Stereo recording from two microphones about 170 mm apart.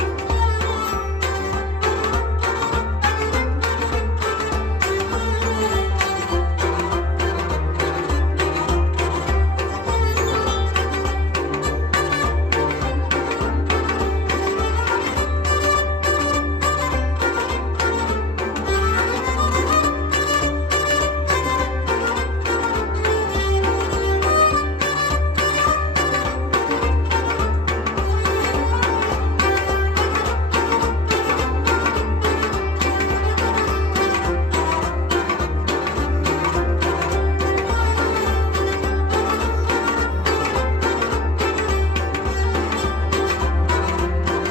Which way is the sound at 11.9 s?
25° right (ahead or behind).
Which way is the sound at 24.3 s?
30° left (ahead or behind).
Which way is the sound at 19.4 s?
30° left (ahead or behind).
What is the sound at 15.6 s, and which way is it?
Music, 30° left (ahead or behind).